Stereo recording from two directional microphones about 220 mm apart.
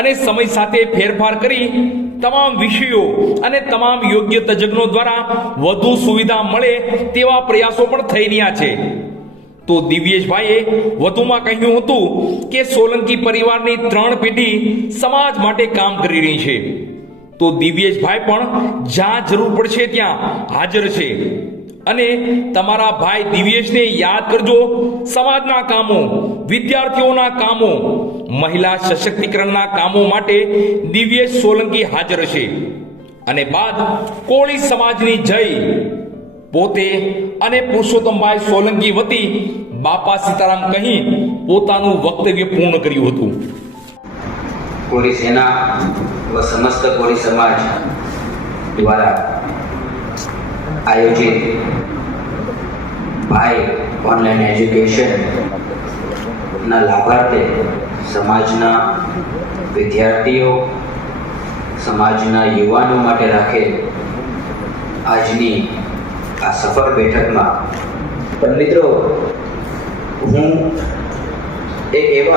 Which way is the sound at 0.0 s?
35° left (ahead or behind).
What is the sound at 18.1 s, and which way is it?
A man's voice, 35° left (ahead or behind).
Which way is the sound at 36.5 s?
40° left (ahead or behind).